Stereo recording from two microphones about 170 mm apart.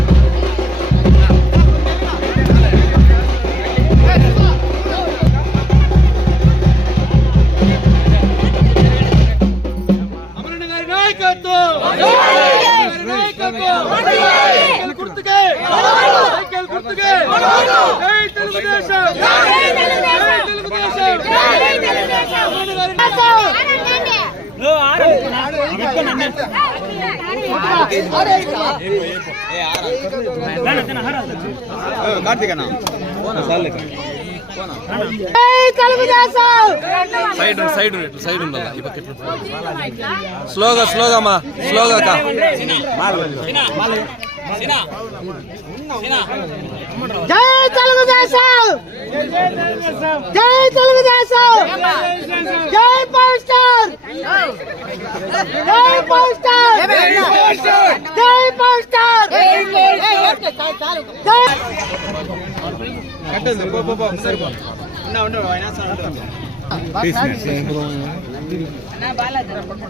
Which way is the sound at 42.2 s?
55° right (ahead or behind).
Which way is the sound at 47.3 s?
15° left (ahead or behind).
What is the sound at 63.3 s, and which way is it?
Speech, 45° right (ahead or behind).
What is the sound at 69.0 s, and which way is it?
Speech, 55° right (ahead or behind).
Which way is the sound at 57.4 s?
65° right (ahead or behind).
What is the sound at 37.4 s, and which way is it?
Speech, 25° right (ahead or behind).